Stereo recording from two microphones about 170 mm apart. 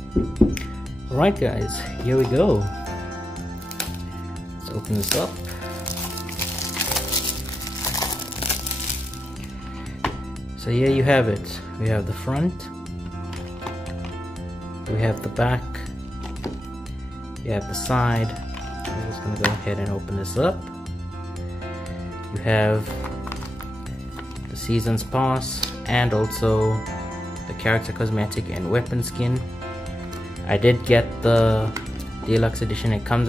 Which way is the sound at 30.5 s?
5° left (ahead or behind).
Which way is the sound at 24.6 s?
5° left (ahead or behind).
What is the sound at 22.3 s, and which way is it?
Speech, 5° left (ahead or behind).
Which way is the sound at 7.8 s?
20° left (ahead or behind).